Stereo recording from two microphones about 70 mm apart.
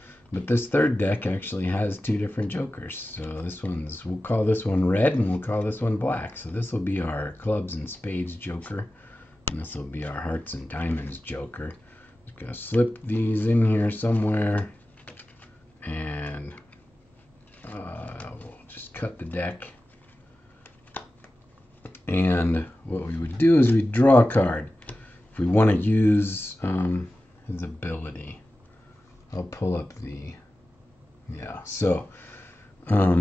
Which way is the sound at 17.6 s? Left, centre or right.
Left.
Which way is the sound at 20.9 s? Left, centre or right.
Left.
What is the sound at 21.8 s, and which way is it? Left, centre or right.
Speech, left.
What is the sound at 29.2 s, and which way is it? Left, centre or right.
Speech, left.